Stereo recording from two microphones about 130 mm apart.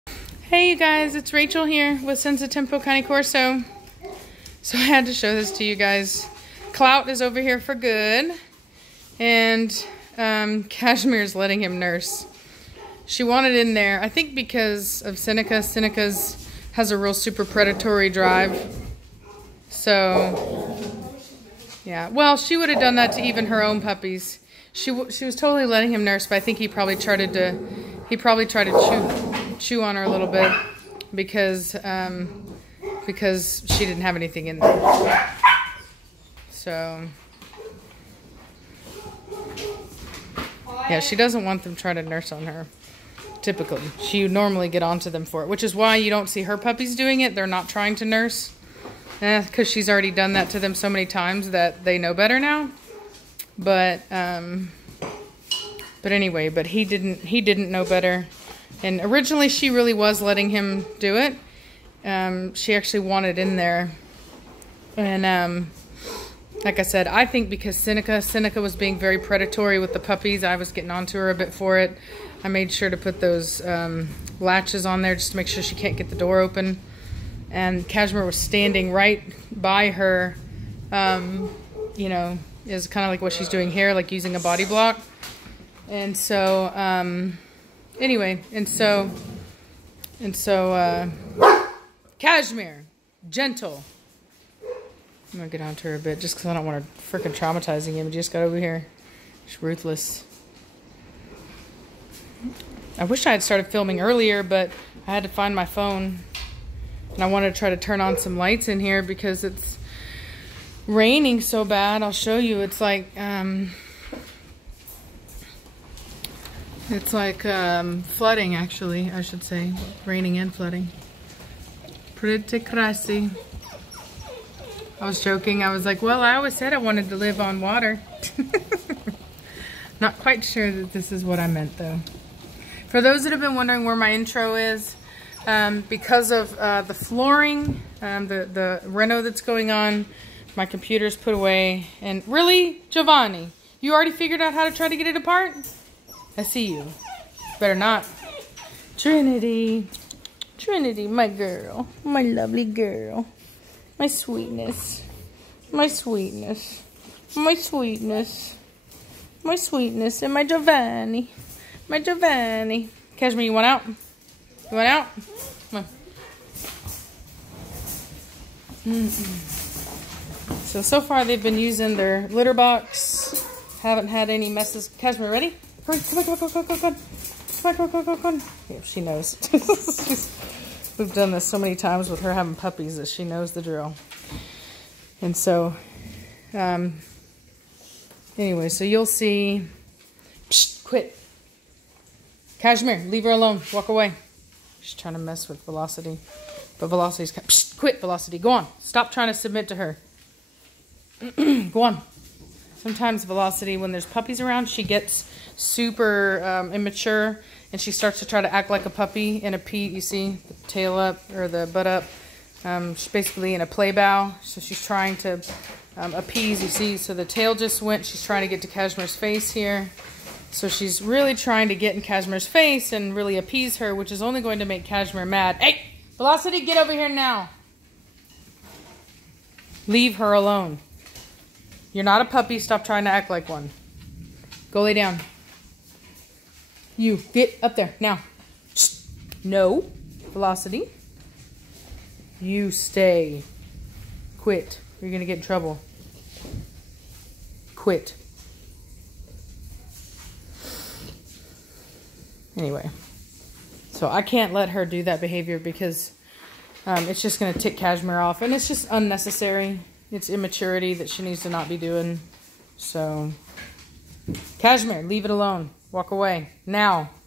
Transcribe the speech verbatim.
Hey you guys, it's Rachel here with Senza Tempo Cane Corso. So I had to show this to you guys. Clout is over here for good, and um, Cashmere's letting him nurse. She wanted in there, I think because of Seneca. Seneca's has a real super predatory drive. So, yeah. Well, she would have done that to even her own puppies. She she was totally letting him nurse, but I think he probably tried to he probably tried to chew chew on her a little bit because um, because she didn't have anything in there. So, yeah, she doesn't want them trying to nurse on her. Typically, she would normally get onto them for it, which is why you don't see her puppies doing it. They're not trying to nurse, eh, because she's already done that to them so many times that they know better now. But um, but anyway, but he didn't he didn't know better, and originally she really was letting him do it. Um, she actually wanted in there, and um, like I said, I think because Seneca Seneca was being very predatory with the puppies, I was getting onto her a bit for it. I made sure to put those um, latches on there just to make sure she can't get the door open. And Cashmere was standing right by her, um, you know, is kind of like what she's doing here, like using a body block. And so, um, anyway, and so, and so, uh, Cashmere, gentle. I'm gonna get onto her a bit just because I don't want her freaking traumatizing him. He just got over here. She's ruthless. I wish I had started filming earlier, but I had to find my phone. And I wanted to try to turn on some lights in here because it's raining so bad. I'll show you. It's like, um, it's like um, flooding, actually, I should say. Raining and flooding. Pretty crazy. I was joking. I was like, well, I always said I wanted to live on water. Not quite sure that this is what I meant, though. For those that have been wondering where my intro is, um, because of uh, the flooring, um, the, the reno that's going on, my computer's put away. And really, Giovanni, you already figured out how to try to get it apart? I see you. Better not. Trinity. Trinity, my girl. My lovely girl. My sweetness. My sweetness. My sweetness. My sweetness. And my Giovanni. My Giovanni. Cashmere, you want out? You want out? Come on. Mm-mm. So, so far they've been using their litter box. Haven't had any messes. Cashmere, ready? Come on, come on, come on, come on, come on, come on. Come on, come on, come on, come on. Yeah, she knows. We've done this so many times with her having puppies that she knows the drill. And so, um, anyway, so you'll see. Psst, quit. Cashmere, leave her alone. Walk away. She's trying to mess with Velocity. But Velocity's... Psst, quit, Velocity. Go on. Stop trying to submit to her. Go on. Sometimes Velocity, when there's puppies around, she gets super um, immature. And she starts to try to act like a puppy in a P. You see the tail up or the butt up. Um, she's basically in a play bow. So she's trying to um, appease. You see, so the tail just went. She's trying to get to Cashmere's face here. So she's really trying to get in Cashmere's face and really appease her, which is only going to make Cashmere mad. Hey, Velocity, get over here now. Leave her alone. You're not a puppy. Stop trying to act like one. Go lay down. You, get up there, now. No, Velocity. You stay. Quit. You're going to get in trouble. Quit. Anyway, so I can't let her do that behavior because um, it's just going to tick Cashmere off. And it's just unnecessary. It's immaturity that she needs to not be doing. So, Cashmere, leave it alone. Walk away. Now.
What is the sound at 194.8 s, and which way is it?
Speech, centre (ahead or behind).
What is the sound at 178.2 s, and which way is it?
Speech, 20° left (ahead or behind).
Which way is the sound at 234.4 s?
10° left (ahead or behind).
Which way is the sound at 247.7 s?
10° left (ahead or behind).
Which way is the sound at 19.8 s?
5° left (ahead or behind).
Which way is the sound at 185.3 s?
15° left (ahead or behind).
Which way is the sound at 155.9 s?
25° left (ahead or behind).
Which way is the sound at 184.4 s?
5° left (ahead or behind).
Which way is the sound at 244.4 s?
10° left (ahead or behind).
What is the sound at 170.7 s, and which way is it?
A woman's voice, 20° left (ahead or behind).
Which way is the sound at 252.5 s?
10° left (ahead or behind).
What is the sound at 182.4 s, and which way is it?
Speech, 10° left (ahead or behind).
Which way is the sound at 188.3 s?
25° left (ahead or behind).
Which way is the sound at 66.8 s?
5° left (ahead or behind).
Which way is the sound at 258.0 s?
30° left (ahead or behind).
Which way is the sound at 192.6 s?
20° right (ahead or behind).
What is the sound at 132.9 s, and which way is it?
Speech, 20° left (ahead or behind).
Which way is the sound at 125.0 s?
10° left (ahead or behind).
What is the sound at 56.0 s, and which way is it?
Speech, 5° left (ahead or behind).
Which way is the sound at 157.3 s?
25° left (ahead or behind).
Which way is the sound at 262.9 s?
20° left (ahead or behind).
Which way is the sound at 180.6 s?
20° left (ahead or behind).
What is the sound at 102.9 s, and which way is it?
A woman's voice, 5° left (ahead or behind).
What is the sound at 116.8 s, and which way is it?
Speech, 5° left (ahead or behind).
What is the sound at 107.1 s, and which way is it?
A woman's voice, 5° left (ahead or behind).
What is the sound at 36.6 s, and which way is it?
Speech, 5° left (ahead or behind).